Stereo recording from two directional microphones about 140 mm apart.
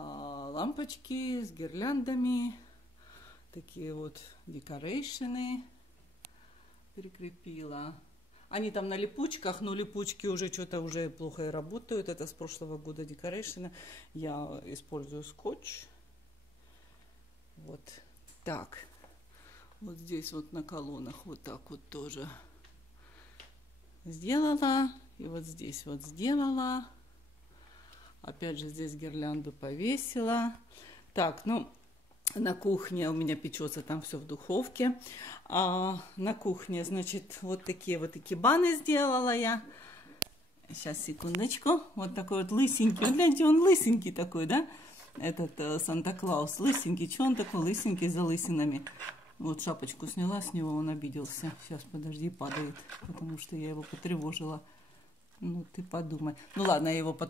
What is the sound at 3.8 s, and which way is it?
Speech, 25° left (ahead or behind).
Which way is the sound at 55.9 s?
15° left (ahead or behind).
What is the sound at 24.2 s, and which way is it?
Speech, 20° left (ahead or behind).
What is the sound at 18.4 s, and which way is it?
Speech, 20° left (ahead or behind).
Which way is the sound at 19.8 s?
15° left (ahead or behind).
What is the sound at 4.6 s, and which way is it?
Speech, 35° left (ahead or behind).